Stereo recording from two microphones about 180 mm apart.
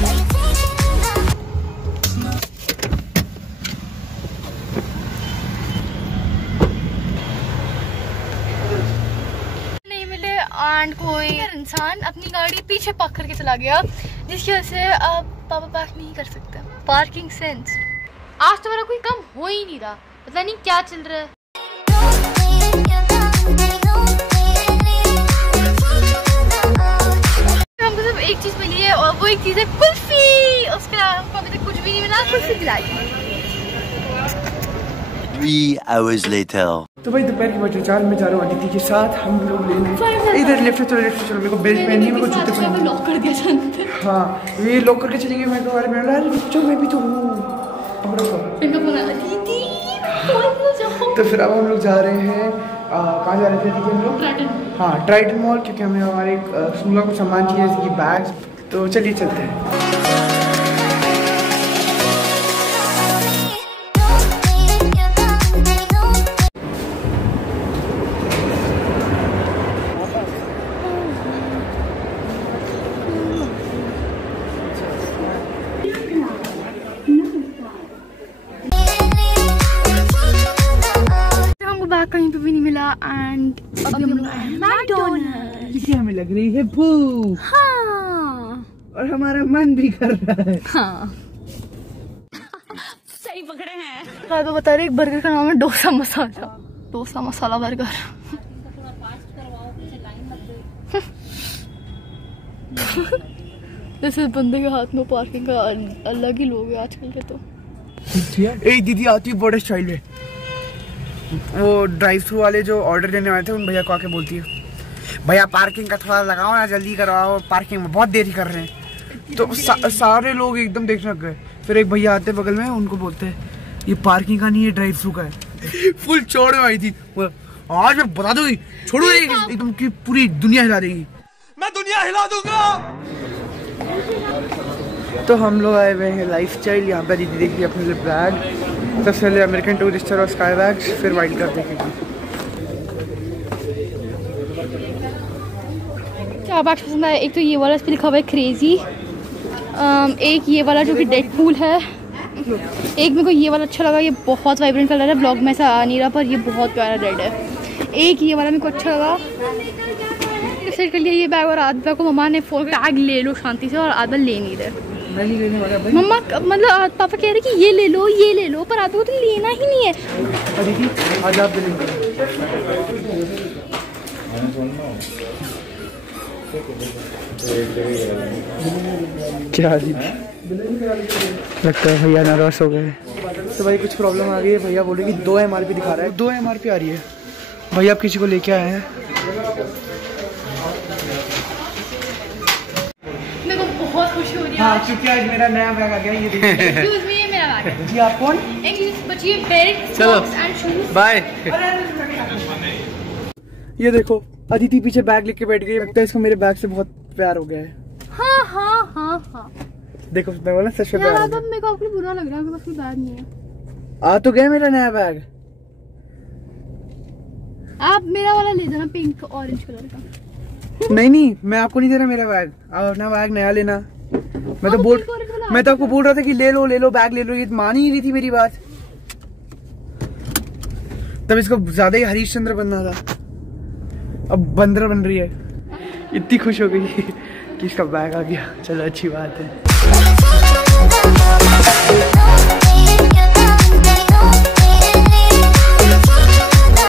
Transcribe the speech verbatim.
नहीं मिले एंड कोई इंसान अपनी गाड़ी पीछे पार्क करके चला गया, जिसकी वजह से आप पापा पार्क नहीं कर सकते। Parking sense. आज तो मेरा कोई काम हो ही नहीं रहा, पता नहीं क्या चल रहा है। हमको सिर्फ एक चीज मिली है और वो एक चीज है कुल्फी। उसके अलावा हमको अभी तक कुछ भी नहीं मिला, कुल्फी खिलाई। Three hours later. तो भाई दोपहर के बजे चार में जा रहा हूँ अदिति के साथ। हम लोग लेने इधर लेफ्ट चलो लेफ्ट चलो। मेरे को बेल्ट पहननी है, मेरे को जूते पहनने। लॉक कर दिया जानते। हाँ ये लॉक करके चलेंगे। मैं तो मैं बच्चों में भी तो हूँ। तो फिर अब हम लोग जा रहे हैं, कहाँ जा रहे थे हम लोग? ट्राइटन। हाँ ट्राइटन मॉल, क्योंकि हमें हमारे स्कूल का कुछ सामान चाहिए जैसे कि बैग्स। तो चलिए चलते हैं। कहीं पे भी नहीं मिला एंड अभी हम लोग आए हैं मैकडॉनल्ड्स। इसलिए हमें लग रही है भूख। हाँ और हमारा मन भी कर रहा है। हाँ सही पकड़े हैं। तो बता रहे एक बर्गर का नाम है डोसा मसाला। डोसा मसाला बर्गर। जैसे बंदे के हाथ में पार्किंग का अलग ही लोग है आजकल के। तो एक दीदी आती है बड़े स्टाइल में, वो ड्राइव थ्रू वाले जो ऑर्डर देने वाले थे उन भैया को आके बोलती है, भैया पार्किंग का थोड़ा लगाओ ना, जल्दी करवाओ, पार्किंग में बहुत देरी कर रहे हैं। तो सा, सारे लोग एकदम देखने लग गए। फिर एक भैया आते बगल में, उनको बोलते हैं ये पार्किंग का नहीं है, ड्राइव थ्रू का है। फुल चौड़ में आई थी, आज मैं बता दूंगी, छोड़ो एकदम की पूरी दुनिया हिला देगी, मैं दुनिया हिला दूंगा। तो हम लोग आए हुए हैं लाइफस्टाइल। यहाँ पर दीदी देखिए अपने लिए बैग। सबसे पहले अमेरिकन टूरिस्टर और स्काई बैग्स, फिर वाइल्ड कार्ड देखेगी। क्या बैग्स पसंद आया? एक तो ये वाला, इस पर लिखा हुआ है क्रेजी। एक ये वाला जो कि डेडपूल है। एक मेरे को ये वाला अच्छा लगा, ये बहुत वाइब्रेंट कलर है, ब्लॉग में ऐसा आ नहीं रहा पर ये बहुत प्यारा रेड है। एक ये वाला मेरे को अच्छा लगा। डिसाइड कर लिया ये बैग, और आधा को मम्मा ने फोन बैग ले लो शांति से, और आधा ले नहीं रहे। मैं नहीं लेने वाला भाई। मम्मा मतलब पापा कह रहे कि ये ले लो ये ले लो, पर आधा को तो लेना ही नहीं है। अदिति आज आप लेंगे। क्या दीदी लगता है भैया नाराज हो गए। तो भाई कुछ प्रॉब्लम आ गई है। भैया बोले कि दो एम आर पी दिखा रहा है, दो एम आर पी आ रही है। भैया आप किसी को लेके आए हैं? बहुत खुशी हो रही है। हाँ, क्योंकि आज मेरा नया बैग आ गया। ये देखिए एक्सक्यूज मी, ये मेरा बैग है। जी आप कौन? इंग्लिश बचिए belt socks and shoes. Bye. ये देखो अदिति पीछे बैग लेके बैठ गई। लगता है इसको मेरे बैग से बहुत प्यार हो गया है। हाँ हाँ हाँ हाँ देखो मैं बोला सच में प्यार। अब मेरे को आपको बुरा लग रहा है कि बस बैग नहीं है। आ तो गया मेरा नया बैग। आप मेरा वाला ले देना, पिंक ऑरेंज कलर का। नहीं नहीं मैं आपको नहीं दे रहा मेरा बैग, आप अपना बैग नया लेना। मैं तो बोल मैं तो आपको बोल रहा था कि ले लो ले लो बैग ले लो, ये मान ही नहीं रही थी मेरी बात। तब इसको ज्यादा ही हरीश चंद्र बनना था, अब बंदर बन रही है। इतनी खुश हो गई कि इसका बैग आ गया। चलो अच्छी बात है।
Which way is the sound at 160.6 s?
5° right (ahead or behind).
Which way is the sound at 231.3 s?
25° left (ahead or behind).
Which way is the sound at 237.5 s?
10° left (ahead or behind).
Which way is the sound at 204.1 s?
25° left (ahead or behind).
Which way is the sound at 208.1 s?
5° right (ahead or behind).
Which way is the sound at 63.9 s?
Centre (ahead or behind).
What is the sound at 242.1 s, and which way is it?
Music, centre (ahead or behind).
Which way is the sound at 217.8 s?
20° left (ahead or behind).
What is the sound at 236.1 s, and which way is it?
A man's voice, 5° left (ahead or behind).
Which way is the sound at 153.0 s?
Centre (ahead or behind).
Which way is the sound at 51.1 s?
5° right (ahead or behind).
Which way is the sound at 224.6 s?
20° left (ahead or behind).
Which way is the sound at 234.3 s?
25° left (ahead or behind).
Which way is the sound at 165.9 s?
5° left (ahead or behind).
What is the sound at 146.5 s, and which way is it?
Speech, centre (ahead or behind).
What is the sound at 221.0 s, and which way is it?
Speech, 25° left (ahead or behind).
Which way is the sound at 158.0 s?
10° right (ahead or behind).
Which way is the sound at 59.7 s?
Centre (ahead or behind).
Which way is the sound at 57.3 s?
5° right (ahead or behind).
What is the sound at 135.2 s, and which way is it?
Speech, centre (ahead or behind).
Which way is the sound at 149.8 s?
5° right (ahead or behind).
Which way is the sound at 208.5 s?
10° left (ahead or behind).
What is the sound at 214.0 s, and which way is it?
Speech, 25° left (ahead or behind).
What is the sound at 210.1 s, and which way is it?
Speech, 25° left (ahead or behind).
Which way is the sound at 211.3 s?
5° right (ahead or behind).